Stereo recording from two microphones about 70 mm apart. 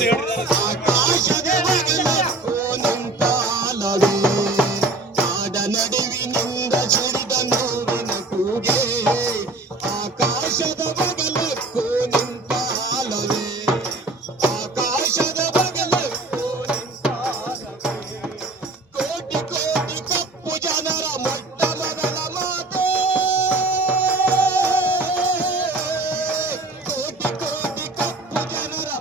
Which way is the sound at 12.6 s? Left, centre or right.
Right.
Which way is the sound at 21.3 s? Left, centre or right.
Right.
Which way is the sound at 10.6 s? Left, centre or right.
Right.